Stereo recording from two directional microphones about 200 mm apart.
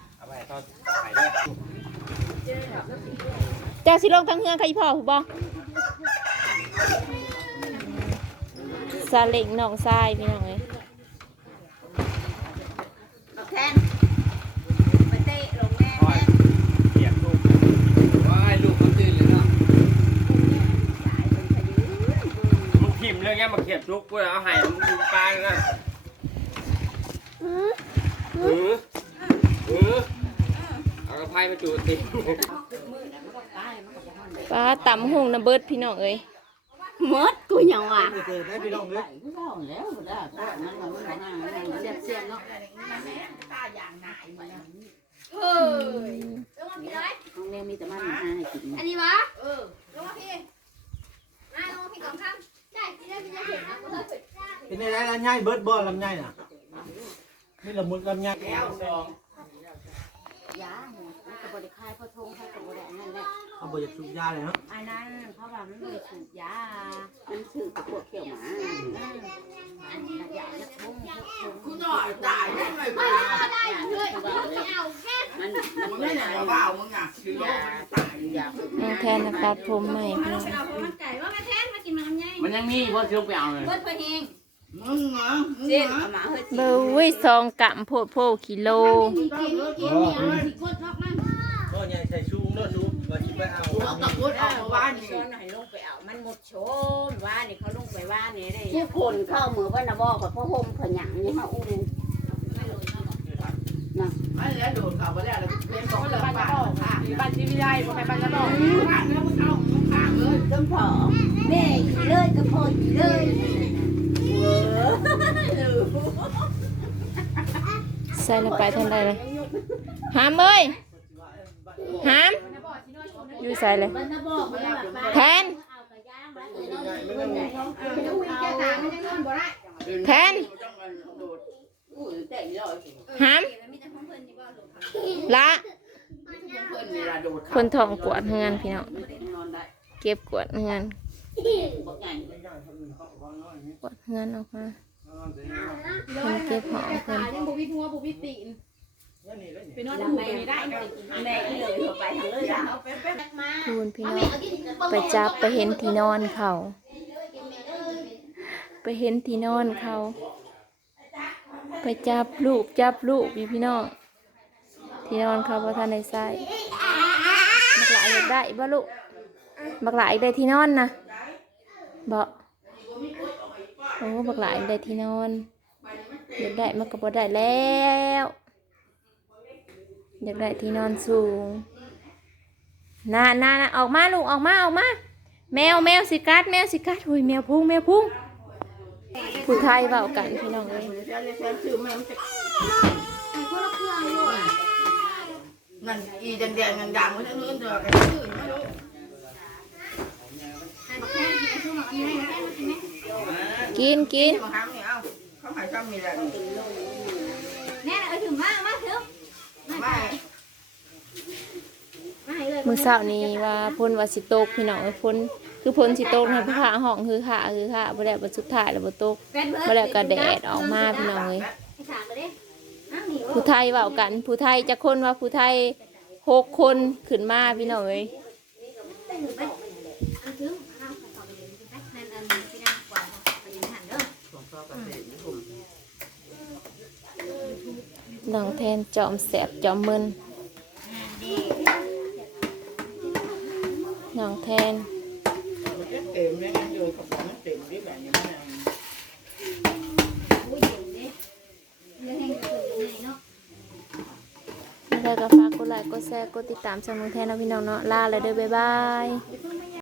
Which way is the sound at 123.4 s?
10° right (ahead or behind).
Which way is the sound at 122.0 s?
35° right (ahead or behind).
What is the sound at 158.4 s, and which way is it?
A woman's voice, 10° right (ahead or behind).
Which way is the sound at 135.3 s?
35° right (ahead or behind).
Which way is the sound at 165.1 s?
5° right (ahead or behind).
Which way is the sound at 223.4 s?
25° right (ahead or behind).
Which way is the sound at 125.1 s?
25° right (ahead or behind).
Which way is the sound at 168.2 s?
15° right (ahead or behind).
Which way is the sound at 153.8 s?
5° right (ahead or behind).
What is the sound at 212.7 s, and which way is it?
A woman's voice, 15° right (ahead or behind).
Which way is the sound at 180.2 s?
10° right (ahead or behind).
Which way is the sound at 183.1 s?
10° right (ahead or behind).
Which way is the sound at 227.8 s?
5° right (ahead or behind).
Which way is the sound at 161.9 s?
Centre (ahead or behind).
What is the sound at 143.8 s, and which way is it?
Speech, 15° right (ahead or behind).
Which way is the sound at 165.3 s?
5° right (ahead or behind).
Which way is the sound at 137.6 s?
Centre (ahead or behind).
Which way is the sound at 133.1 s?
35° right (ahead or behind).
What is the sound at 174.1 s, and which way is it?
Speech, 20° right (ahead or behind).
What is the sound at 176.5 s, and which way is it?
Speech, 25° right (ahead or behind).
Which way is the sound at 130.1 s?
35° right (ahead or behind).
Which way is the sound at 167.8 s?
10° left (ahead or behind).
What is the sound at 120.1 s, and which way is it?
Speech, 30° right (ahead or behind).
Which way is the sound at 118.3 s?
35° right (ahead or behind).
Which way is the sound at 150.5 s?
30° right (ahead or behind).